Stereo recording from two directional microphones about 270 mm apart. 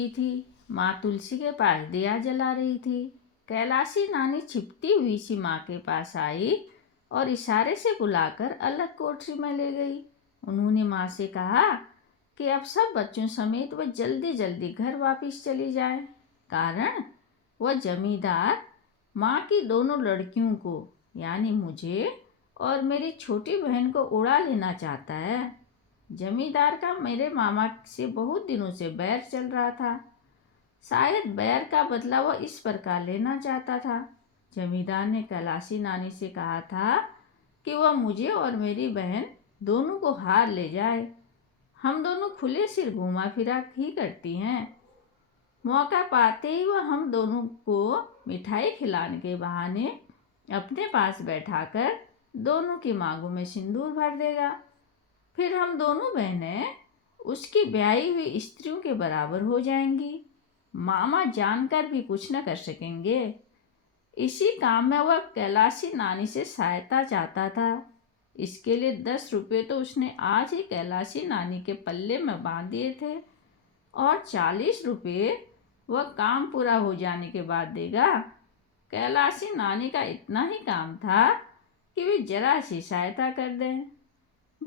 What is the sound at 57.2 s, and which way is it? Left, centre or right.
Speech, left.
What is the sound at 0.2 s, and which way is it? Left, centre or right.
Speech, left.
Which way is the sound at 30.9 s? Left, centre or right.
Left.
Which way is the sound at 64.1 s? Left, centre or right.
Left.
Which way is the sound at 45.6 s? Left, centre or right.
Left.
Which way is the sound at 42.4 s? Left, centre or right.
Left.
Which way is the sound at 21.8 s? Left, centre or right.
Left.